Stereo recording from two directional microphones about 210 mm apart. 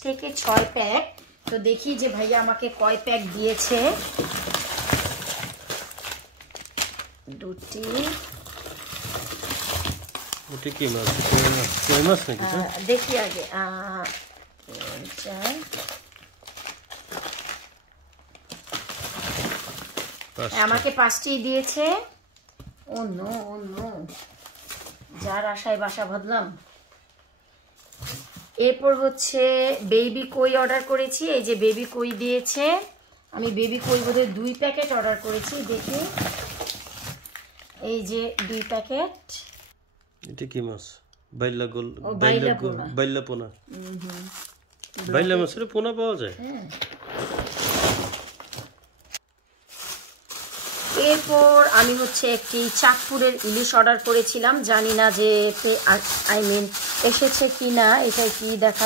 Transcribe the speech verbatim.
থেকে ছয় প্যাক। তো দেখি যে ভাইয়া আমাকে কয় প্যাক দিয়েছে। দুটি দুটি কি মাছ? কই মাছ নাকি? দেখি আগে আমাকে পাঁচটি দিয়েছে। ও নো ও নো, যার আশায় বাসা বাঁধলাম। এরপর হচ্ছে বেবি কই অর্ডার করেছি। এই যে বেবি কই দিয়েছে। আমি বেবি কই বোধহয় দুই প্যাকেট অর্ডার করেছি। দেখি, এই যে দুই প্যাকেট। এটা কি মাছ? বাইলা গোল, বাইলা বাইলা পোনা। হুম, বাইলা মাছের পোনা পাওয়া যায়। হ্যাঁ। এরপর আমি হচ্ছে একটি চাঁদপুরের ইলিশ অর্ডার করেছিলাম, জানি না যে আই মিন এসেছে কিনা, এটা কি দেখা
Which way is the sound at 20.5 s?
20° right (ahead or behind).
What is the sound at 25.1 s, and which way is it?
Speech, 5° left (ahead or behind).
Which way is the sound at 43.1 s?
15° right (ahead or behind).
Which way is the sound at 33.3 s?
20° right (ahead or behind).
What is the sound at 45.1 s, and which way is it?
Speech, centre (ahead or behind).